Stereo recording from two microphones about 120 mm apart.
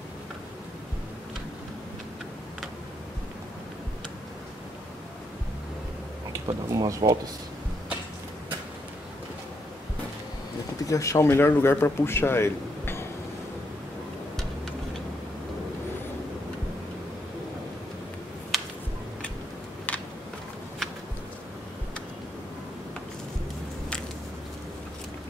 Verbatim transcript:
Aqui para dar algumas voltas. E aqui tem que achar o melhor lugar para puxar ele.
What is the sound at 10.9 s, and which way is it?
A man's voice, 25° left (ahead or behind).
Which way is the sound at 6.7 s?
30° right (ahead or behind).